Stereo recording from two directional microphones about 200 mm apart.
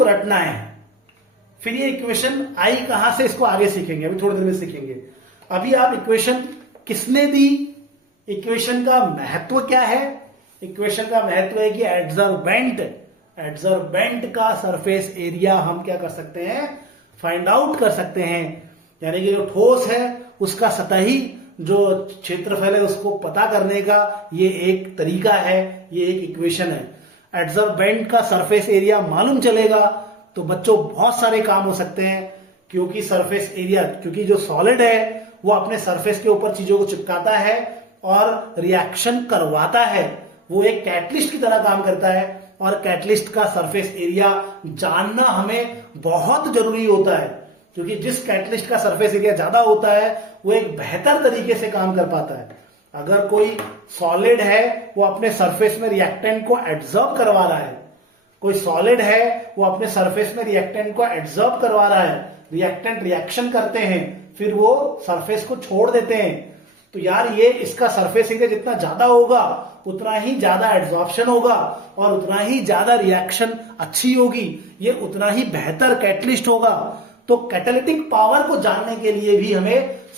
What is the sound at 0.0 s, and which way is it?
Speech, 50° right (ahead or behind).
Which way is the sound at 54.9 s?
50° right (ahead or behind).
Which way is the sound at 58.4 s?
45° right (ahead or behind).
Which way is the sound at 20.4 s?
55° right (ahead or behind).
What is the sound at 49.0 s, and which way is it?
Speech, 50° right (ahead or behind).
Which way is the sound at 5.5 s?
45° right (ahead or behind).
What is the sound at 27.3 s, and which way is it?
Speech, 55° right (ahead or behind).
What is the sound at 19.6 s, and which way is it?
A man's voice, 40° right (ahead or behind).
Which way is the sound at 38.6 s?
50° right (ahead or behind).